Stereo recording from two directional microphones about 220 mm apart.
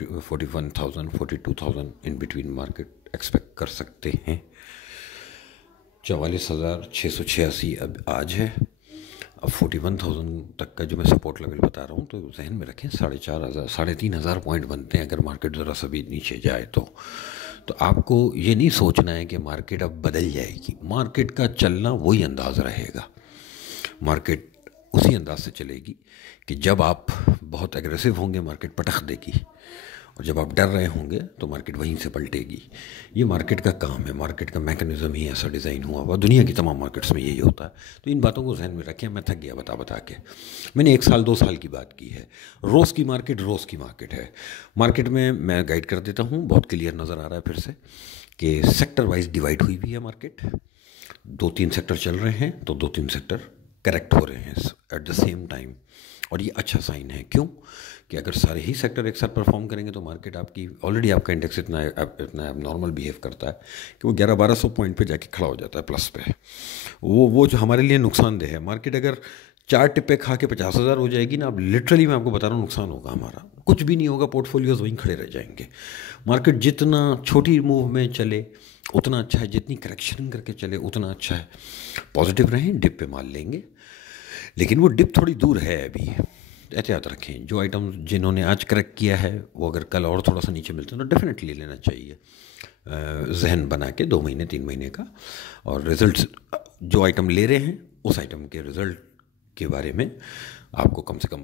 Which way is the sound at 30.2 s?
40° left (ahead or behind).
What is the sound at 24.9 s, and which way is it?
Speech, 40° left (ahead or behind).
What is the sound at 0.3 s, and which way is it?
Speech, 35° left (ahead or behind).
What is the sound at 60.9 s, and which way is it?
Speech, 40° left (ahead or behind).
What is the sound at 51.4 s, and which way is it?
Speech, 40° left (ahead or behind).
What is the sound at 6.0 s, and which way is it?
Speech, 20° left (ahead or behind).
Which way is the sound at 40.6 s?
35° left (ahead or behind).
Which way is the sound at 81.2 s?
35° left (ahead or behind).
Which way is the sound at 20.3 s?
40° left (ahead or behind).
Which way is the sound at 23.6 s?
40° left (ahead or behind).